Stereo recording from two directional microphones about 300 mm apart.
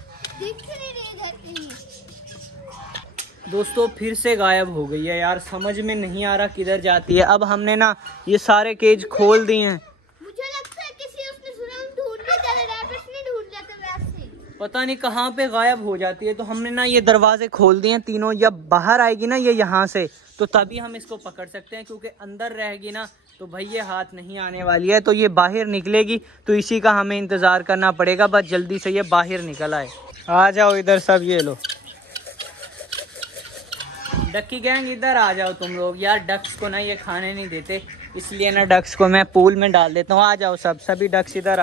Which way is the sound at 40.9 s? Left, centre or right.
Centre.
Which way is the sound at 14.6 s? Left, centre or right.
Centre.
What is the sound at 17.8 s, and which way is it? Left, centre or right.
Speech, centre.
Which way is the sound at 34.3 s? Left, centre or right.
Centre.